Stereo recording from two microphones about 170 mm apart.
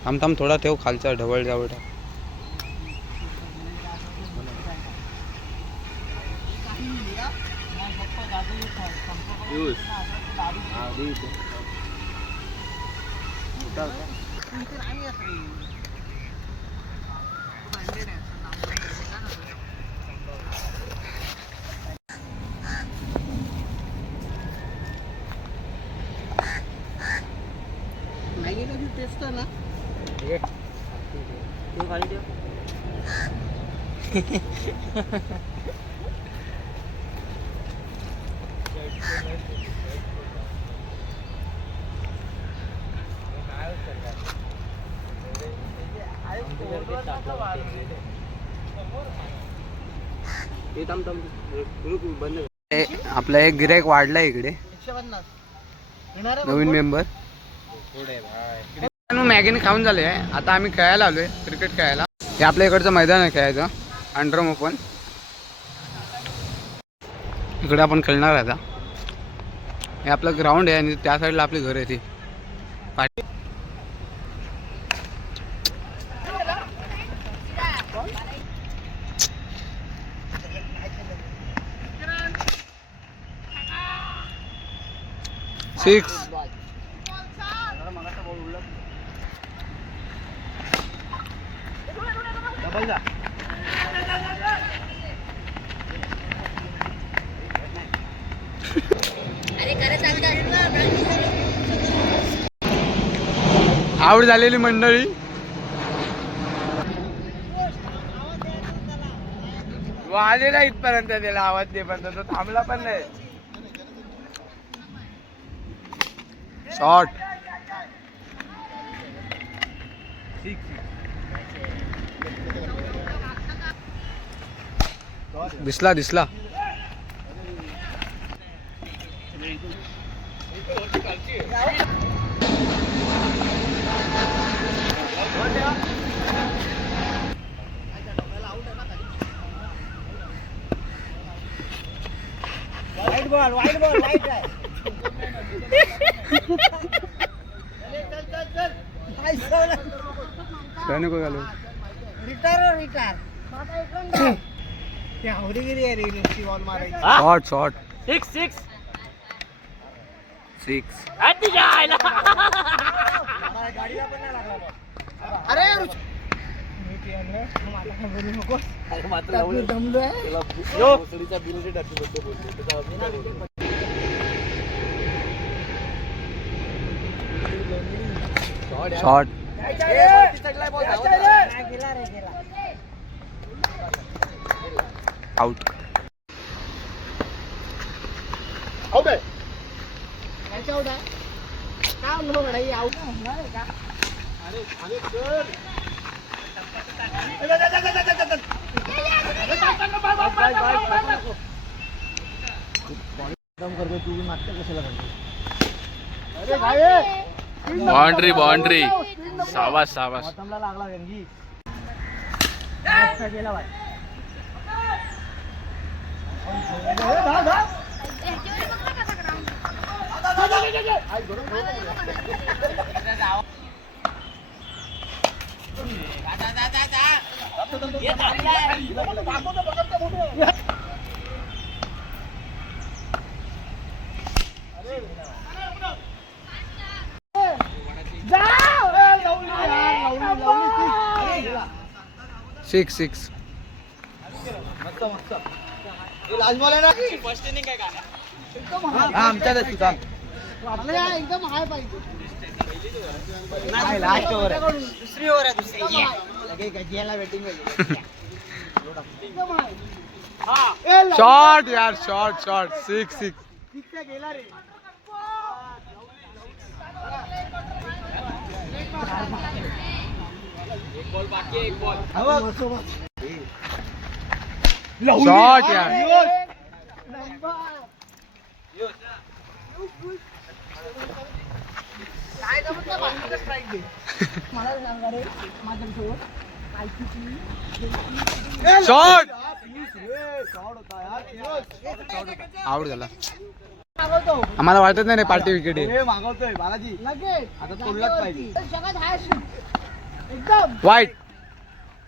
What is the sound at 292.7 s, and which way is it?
Speech, 5° right (ahead or behind).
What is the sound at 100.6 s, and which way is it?
Vehicle, 60° left (ahead or behind).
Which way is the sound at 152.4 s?
45° left (ahead or behind).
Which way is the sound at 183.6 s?
60° left (ahead or behind).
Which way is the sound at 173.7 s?
30° left (ahead or behind).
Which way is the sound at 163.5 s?
60° left (ahead or behind).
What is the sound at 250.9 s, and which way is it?
Speech, 10° left (ahead or behind).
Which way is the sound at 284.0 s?
Centre (ahead or behind).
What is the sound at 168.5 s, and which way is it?
Speech, 45° left (ahead or behind).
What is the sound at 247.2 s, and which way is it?
Speech, 45° right (ahead or behind).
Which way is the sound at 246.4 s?
45° left (ahead or behind).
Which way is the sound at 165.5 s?
25° left (ahead or behind).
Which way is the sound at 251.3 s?
30° left (ahead or behind).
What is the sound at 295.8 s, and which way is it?
Speech, 35° left (ahead or behind).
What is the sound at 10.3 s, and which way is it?
Speech, 15° left (ahead or behind).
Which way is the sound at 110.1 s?
20° right (ahead or behind).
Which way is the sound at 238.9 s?
30° left (ahead or behind).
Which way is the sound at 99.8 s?
65° right (ahead or behind).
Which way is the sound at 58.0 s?
45° left (ahead or behind).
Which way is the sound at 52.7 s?
15° right (ahead or behind).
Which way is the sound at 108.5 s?
40° left (ahead or behind).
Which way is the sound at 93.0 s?
Centre (ahead or behind).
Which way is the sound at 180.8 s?
55° left (ahead or behind).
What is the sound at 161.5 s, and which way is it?
Speech, 10° left (ahead or behind).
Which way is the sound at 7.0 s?
15° left (ahead or behind).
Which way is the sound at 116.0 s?
25° right (ahead or behind).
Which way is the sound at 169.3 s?
30° left (ahead or behind).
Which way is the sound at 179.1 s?
25° right (ahead or behind).